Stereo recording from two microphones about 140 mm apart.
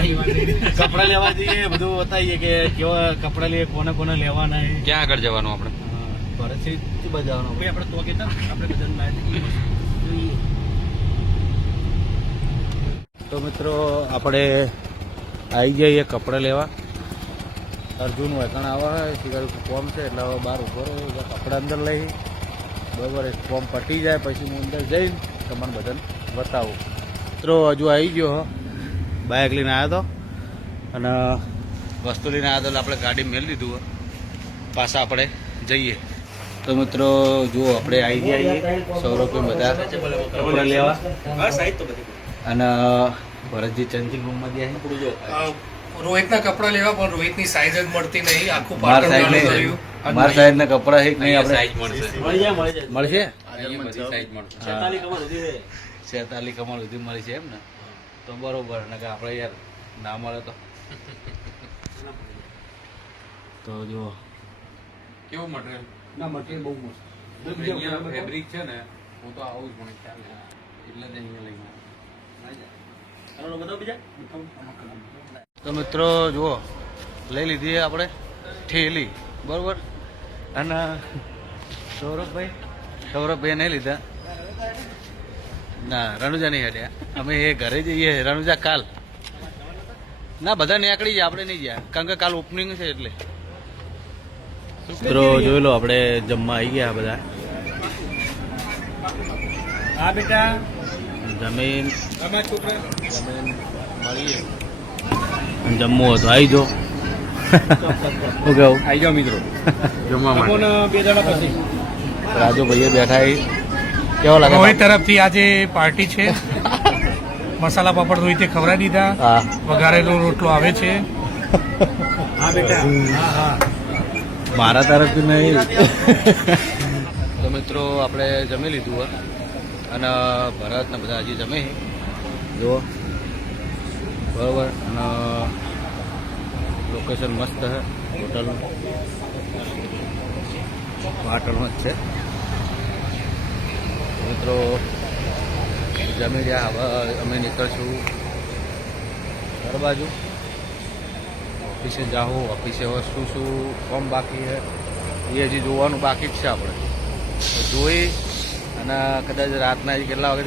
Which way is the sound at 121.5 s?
30° left (ahead or behind).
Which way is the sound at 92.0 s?
Centre (ahead or behind).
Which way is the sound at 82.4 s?
15° right (ahead or behind).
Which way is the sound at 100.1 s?
20° left (ahead or behind).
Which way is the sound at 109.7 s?
15° left (ahead or behind).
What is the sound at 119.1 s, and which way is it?
Speech, 15° left (ahead or behind).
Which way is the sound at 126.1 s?
40° right (ahead or behind).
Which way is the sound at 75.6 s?
30° right (ahead or behind).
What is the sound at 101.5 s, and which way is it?
Speech, centre (ahead or behind).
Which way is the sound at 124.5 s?
Centre (ahead or behind).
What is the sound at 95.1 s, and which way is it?
Speech, centre (ahead or behind).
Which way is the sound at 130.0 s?
5° left (ahead or behind).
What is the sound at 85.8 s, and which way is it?
Speech, 5° right (ahead or behind).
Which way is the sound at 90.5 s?
Centre (ahead or behind).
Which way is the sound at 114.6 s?
Centre (ahead or behind).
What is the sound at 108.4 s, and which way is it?
Speech, 10° left (ahead or behind).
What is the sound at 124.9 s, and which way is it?
Speech, 20° right (ahead or behind).